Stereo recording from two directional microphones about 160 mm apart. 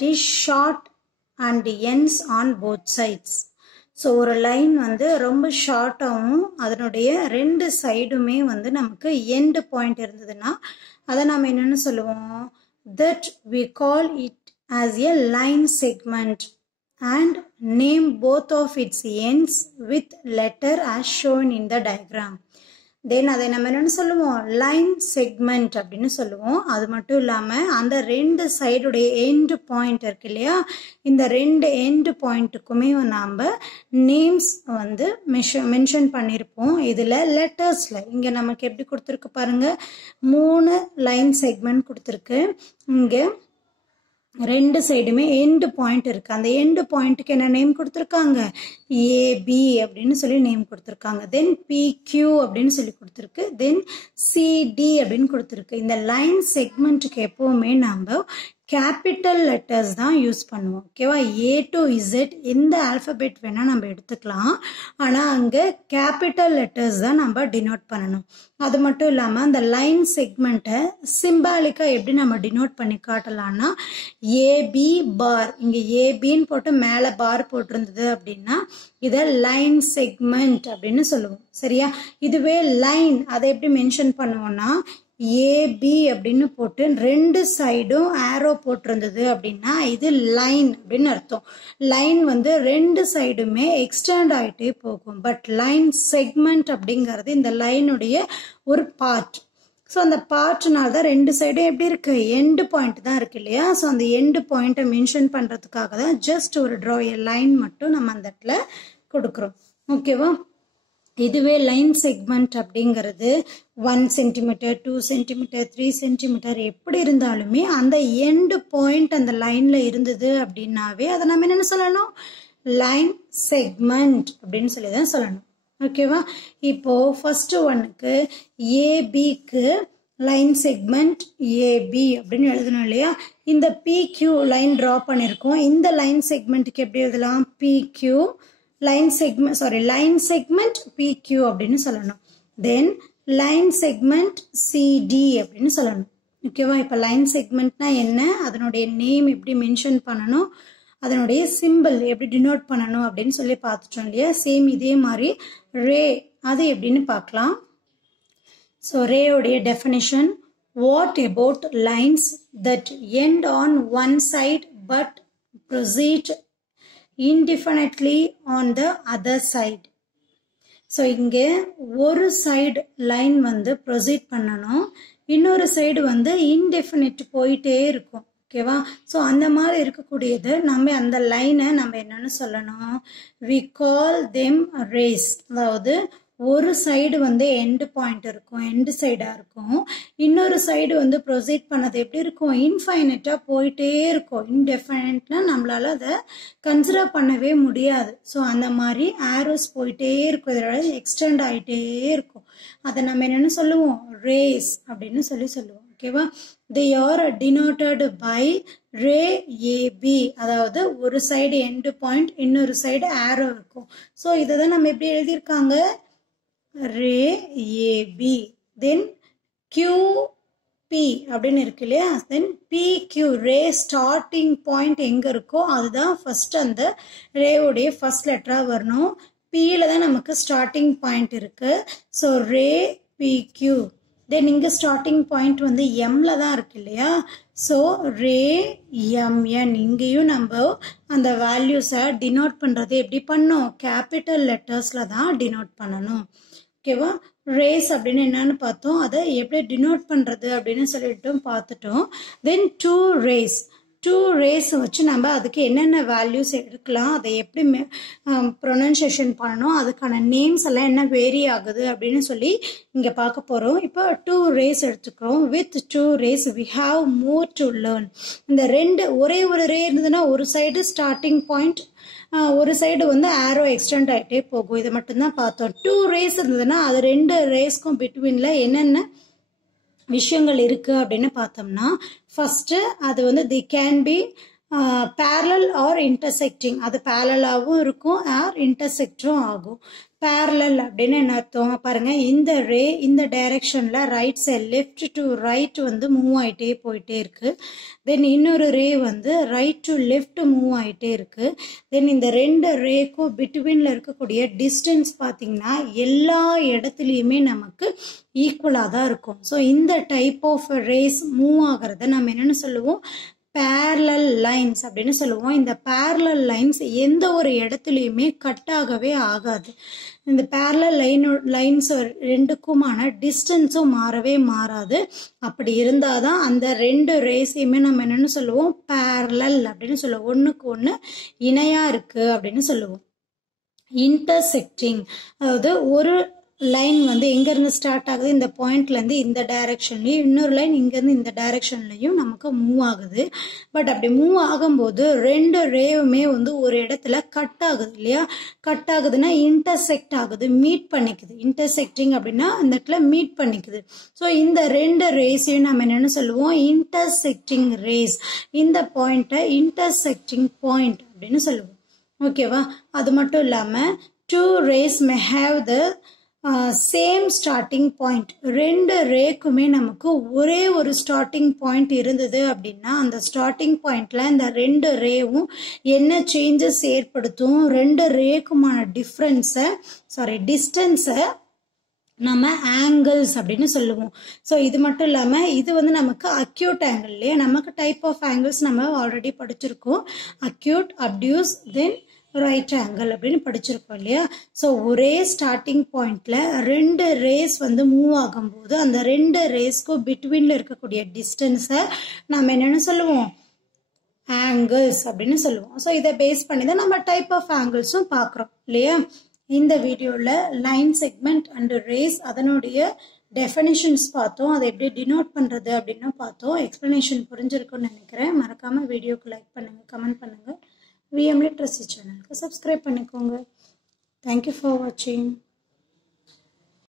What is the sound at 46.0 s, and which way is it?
A woman's voice, 20° left (ahead or behind).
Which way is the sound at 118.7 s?
35° left (ahead or behind).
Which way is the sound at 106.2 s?
35° left (ahead or behind).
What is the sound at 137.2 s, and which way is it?
A woman's voice, 45° left (ahead or behind).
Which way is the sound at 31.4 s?
35° left (ahead or behind).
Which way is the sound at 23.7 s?
25° left (ahead or behind).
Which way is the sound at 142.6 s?
40° left (ahead or behind).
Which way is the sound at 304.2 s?
45° left (ahead or behind).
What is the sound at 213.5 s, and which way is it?
A woman's voice, 30° left (ahead or behind).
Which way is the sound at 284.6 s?
35° left (ahead or behind).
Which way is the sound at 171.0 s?
30° left (ahead or behind).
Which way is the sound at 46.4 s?
35° left (ahead or behind).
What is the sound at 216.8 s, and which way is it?
A child's voice, 40° left (ahead or behind).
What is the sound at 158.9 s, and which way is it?
A woman's voice, 35° left (ahead or behind).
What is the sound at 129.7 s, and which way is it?
A woman's voice, 20° left (ahead or behind).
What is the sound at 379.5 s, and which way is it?
A woman's voice, 40° left (ahead or behind).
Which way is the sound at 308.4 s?
30° left (ahead or behind).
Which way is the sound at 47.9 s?
15° left (ahead or behind).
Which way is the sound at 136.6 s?
45° left (ahead or behind).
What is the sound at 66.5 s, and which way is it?
A woman's voice, 20° left (ahead or behind).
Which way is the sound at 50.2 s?
30° left (ahead or behind).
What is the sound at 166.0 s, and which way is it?
A woman's voice, 30° left (ahead or behind).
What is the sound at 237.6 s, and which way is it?
A woman's voice, 40° left (ahead or behind).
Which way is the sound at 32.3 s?
25° left (ahead or behind).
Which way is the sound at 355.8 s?
30° left (ahead or behind).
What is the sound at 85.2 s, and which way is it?
Speech, 40° left (ahead or behind).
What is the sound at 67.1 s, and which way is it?
Speech, 40° left (ahead or behind).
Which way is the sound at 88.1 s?
45° left (ahead or behind).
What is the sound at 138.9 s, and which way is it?
A woman's voice, 45° left (ahead or behind).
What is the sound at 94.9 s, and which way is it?
A woman's voice, 30° left (ahead or behind).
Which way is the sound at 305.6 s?
40° left (ahead or behind).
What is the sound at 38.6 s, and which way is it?
A woman's voice, 35° left (ahead or behind).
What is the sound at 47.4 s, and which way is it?
Speech, 30° left (ahead or behind).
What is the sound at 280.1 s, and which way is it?
Speech, 35° left (ahead or behind).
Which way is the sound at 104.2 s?
20° left (ahead or behind).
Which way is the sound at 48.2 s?
35° left (ahead or behind).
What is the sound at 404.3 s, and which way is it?
A woman's voice, 35° left (ahead or behind).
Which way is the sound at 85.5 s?
20° left (ahead or behind).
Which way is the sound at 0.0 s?
30° left (ahead or behind).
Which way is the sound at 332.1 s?
30° left (ahead or behind).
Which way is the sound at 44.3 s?
35° left (ahead or behind).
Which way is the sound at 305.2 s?
30° left (ahead or behind).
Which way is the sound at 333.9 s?
30° left (ahead or behind).